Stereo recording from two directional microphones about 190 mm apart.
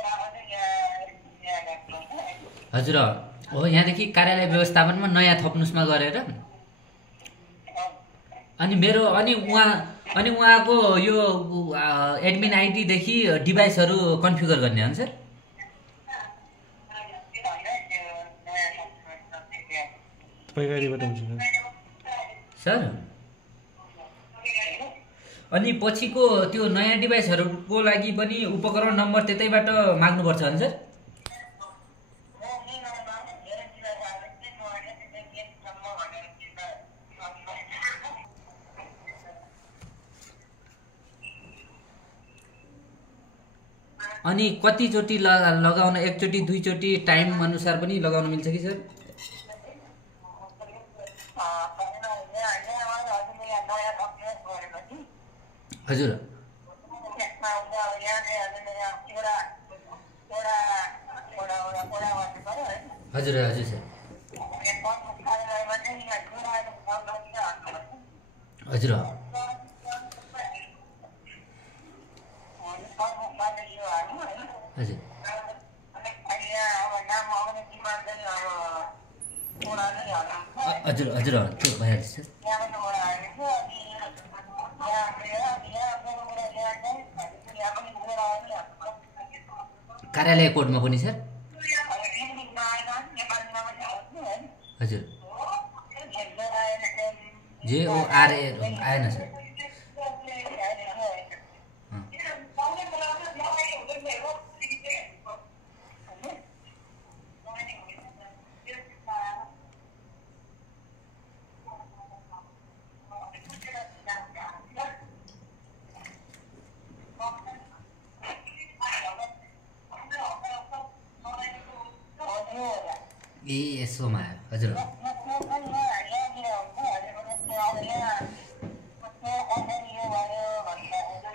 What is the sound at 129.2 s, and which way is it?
Music, 30° left (ahead or behind).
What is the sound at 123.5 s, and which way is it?
Speech, 50° left (ahead or behind).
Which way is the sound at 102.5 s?
30° left (ahead or behind).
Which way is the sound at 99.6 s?
30° left (ahead or behind).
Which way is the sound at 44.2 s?
60° left (ahead or behind).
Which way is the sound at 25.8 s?
60° left (ahead or behind).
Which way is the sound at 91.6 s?
30° left (ahead or behind).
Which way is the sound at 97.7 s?
55° left (ahead or behind).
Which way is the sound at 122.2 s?
30° left (ahead or behind).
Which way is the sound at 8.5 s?
65° left (ahead or behind).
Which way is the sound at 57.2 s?
35° left (ahead or behind).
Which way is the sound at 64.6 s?
30° left (ahead or behind).